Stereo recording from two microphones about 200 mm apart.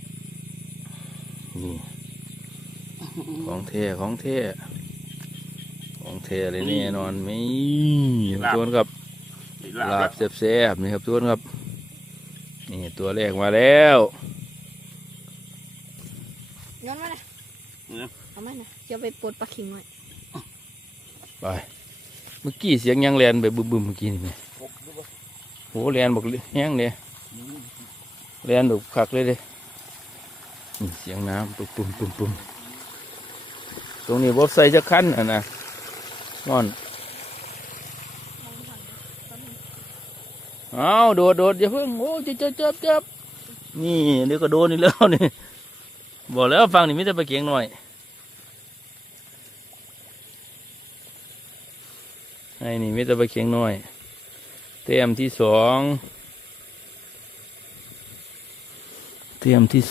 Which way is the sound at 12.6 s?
Centre (ahead or behind).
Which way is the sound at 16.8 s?
35° right (ahead or behind).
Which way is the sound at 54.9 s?
5° left (ahead or behind).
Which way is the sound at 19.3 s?
65° right (ahead or behind).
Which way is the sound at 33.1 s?
25° left (ahead or behind).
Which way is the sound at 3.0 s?
Centre (ahead or behind).